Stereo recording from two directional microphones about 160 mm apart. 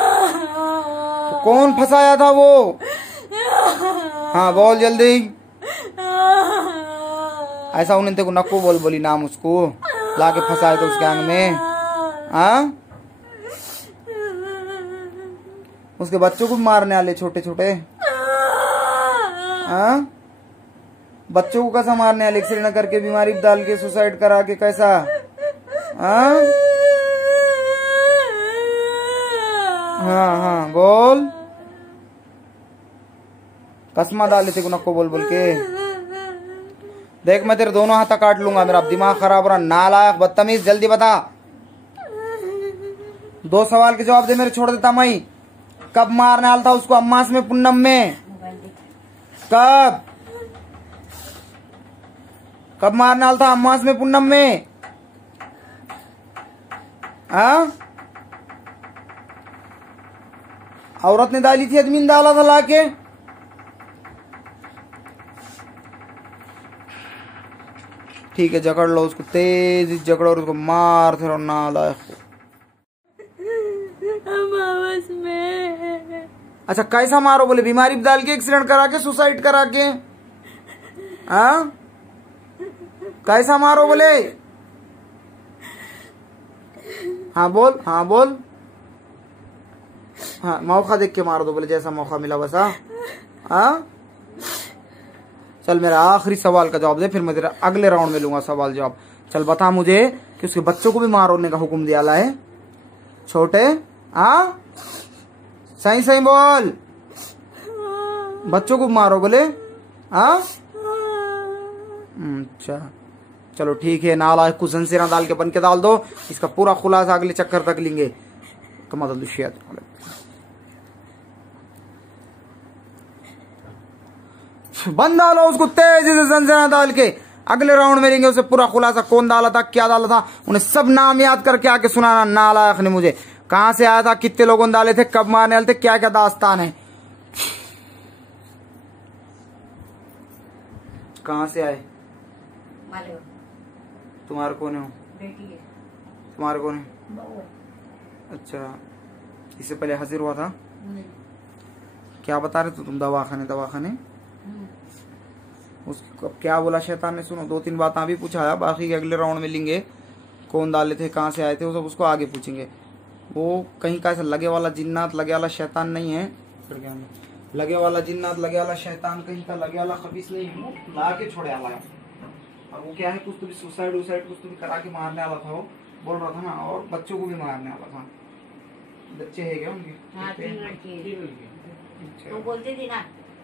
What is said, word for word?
तो कौन फंसाया था वो? हाँ बोल जल्दी। ऐसा उन्हें तेको नक्को बोल बोली नाम उसको लाके फंसाए तो उसके आंग में। हाँ उसके बच्चों को मारने वाले छोटे छोटे। हाँ बच्चों को कैसा मारने वाले? एक्सीडेंट करके बीमारी डाल के सुसाइड करा के कैसा? हाँ हाँ हाँ बोल। कसमा डाले थे नक्को बोल बोल के। देख मैं तेरे दोनों हाथ काट लूंगा, मेरा दिमाग खराब हो रहा। नालायक बदतमीज, जल्दी बता। दो सवाल के जवाब दे, मेरे छोड़ देता मैं। कब मारने वाला था उसको अम्मास में पूनम में? कब कब मारने वाला था अम्मास में पूनम में? हाँ औरत ने डाली थी, आदमी ने डाला था लाके। ठीक है जकड़ लो उसको, तेजी जकड़ो और उसको मार थे नालायक को। में अच्छा कैसा मारो? बोले बीमारी डाल के, एक्सीडेंट करा के, सुसाइड करा के। हाँ कैसा मारो बोले? हाँ बोल, हाँ बोल। हाँ मौका देख के मार दो बोले, जैसा मौका मिला बस। हाँ चल मेरा आखिरी सवाल का जवाब दे, फिर मैं तेरा अगले राउंड में लूंगा सवाल जवाब। चल बता मुझे कि उसके बच्चों को भी मारने का हुक्म दिया है छोटे? हाँ सही सही बोल। बच्चों को मारो बोले? हाँ अच्छा चलो ठीक है। नालायक को जंजीरा डाल के बन के डाल दो। इसका पूरा खुलासा अगले चक्कर तक लेंगे। कमाल दुशियात बंद डालो उसको तेजी से जंजीरा डाल के। अगले राउंड में लेंगे उसे पूरा खुलासा, कौन डाला था, क्या डाला था, उन्हें सब नाम याद करके आके सुनाना। नालायक ने मुझे कहां से आया था, कितने लोगों ने डाले थे, कब मारने वाले थे, क्या क्या दास्तान है, कहां से आए। तुम्हारे कौन है? बेटी है। तुम्हारे कौन है? अच्छा इससे पहले हाजिर हुआ था? नहीं। क्या बता रहे थे तुम? दवाखाने दवाखाने उसको क्या बोला शैतान ने? सुनो दो तीन बात अभी पूछाया, बाकी के अगले राउंड में लेंगे। कौन डाले थे, कहाँ से आए थे, वो सब उसको आगे पूछेंगे। वो कहीं का ऐसा लगे वाला जिन्नात लगे वाला शैतान नहीं है। लगे वाला जिन्नात लगे वाला शैतान कहीं का लगे वाला खबीस नहीं है, ला के छोड़े वाला है। और वो क्या है, कुछ तो भी सुसाइड वुसाइड कुछ तो भी करा के मारने वाला था, वो बोल रहा था ना, और बच्चों को भी मारने वाला था। बच्चे है क्या उनके? हाँ, तीन लड़के। वो बोलते थे ना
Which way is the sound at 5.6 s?
15° right (ahead or behind).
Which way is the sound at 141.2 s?
10° left (ahead or behind).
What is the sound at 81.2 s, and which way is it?
A man's voice, 15° right (ahead or behind).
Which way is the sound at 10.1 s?
Centre (ahead or behind).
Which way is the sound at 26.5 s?
25° right (ahead or behind).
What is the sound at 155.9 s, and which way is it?
Speech, 15° right (ahead or behind).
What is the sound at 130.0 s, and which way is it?
A woman's voice, 25° right (ahead or behind).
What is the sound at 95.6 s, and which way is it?
Speech, 25° right (ahead or behind).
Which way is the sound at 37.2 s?
Centre (ahead or behind).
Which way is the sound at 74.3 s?
5° right (ahead or behind).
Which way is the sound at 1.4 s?
Centre (ahead or behind).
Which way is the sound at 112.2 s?
15° right (ahead or behind).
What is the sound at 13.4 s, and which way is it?
Sneeze, 20° right (ahead or behind).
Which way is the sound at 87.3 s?
25° right (ahead or behind).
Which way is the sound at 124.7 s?
30° right (ahead or behind).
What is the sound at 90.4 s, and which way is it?
Speech, 25° right (ahead or behind).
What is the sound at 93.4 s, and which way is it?
Speech, 20° right (ahead or behind).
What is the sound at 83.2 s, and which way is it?
Speech, 15° right (ahead or behind).